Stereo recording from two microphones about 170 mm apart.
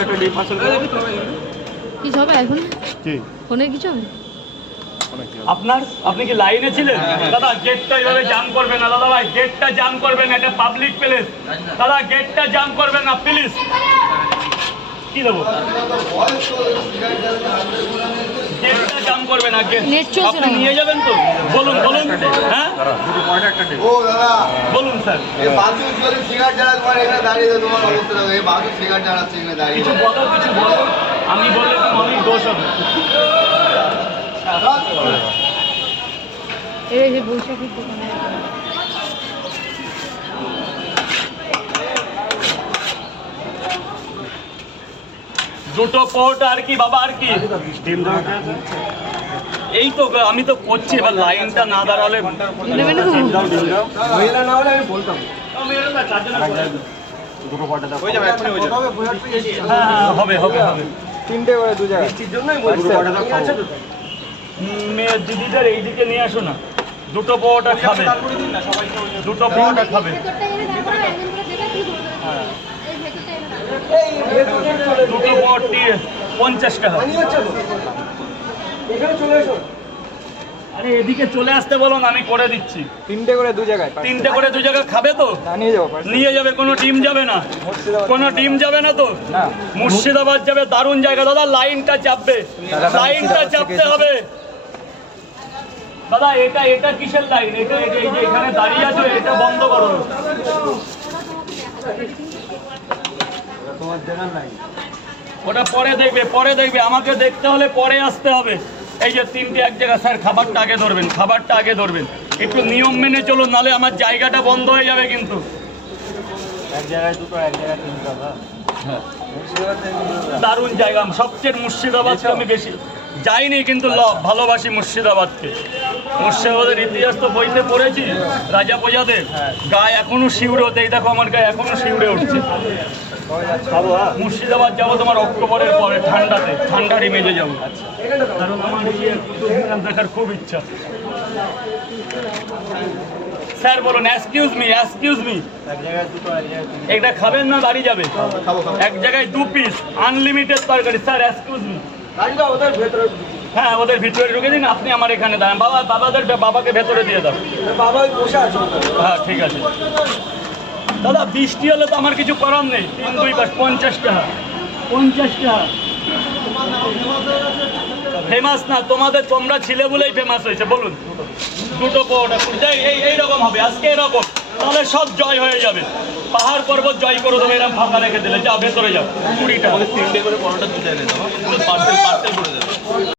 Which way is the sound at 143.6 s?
50° right (ahead or behind).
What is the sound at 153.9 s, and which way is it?
A man's voice, 55° right (ahead or behind).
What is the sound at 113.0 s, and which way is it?
A man's voice, 70° right (ahead or behind).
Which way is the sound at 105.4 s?
50° right (ahead or behind).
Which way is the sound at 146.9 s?
60° right (ahead or behind).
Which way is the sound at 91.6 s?
60° right (ahead or behind).